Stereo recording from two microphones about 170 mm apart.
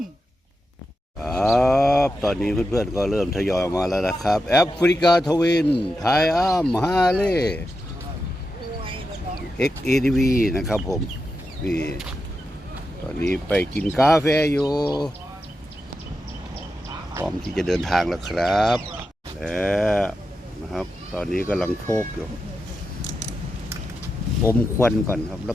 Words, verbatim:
ครับตอนนี้เพื่อนๆก็เริ่มทยอยมาแล้วนะครับแอฟริกาทวินไทยอ้ามฮาเล่ เอ็กซ์ เอ ดี วี นะครับผมนี่ตอนนี้ไปกินกาแฟอยู่พร้อมที่จะเดินทางแล้วครับแล้วนะครับตอนนี้กำลังโชคอยู่อมควันก่อนครับ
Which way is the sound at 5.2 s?
20° left (ahead or behind).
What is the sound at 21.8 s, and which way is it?
Speech, 20° left (ahead or behind).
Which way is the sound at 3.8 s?
Centre (ahead or behind).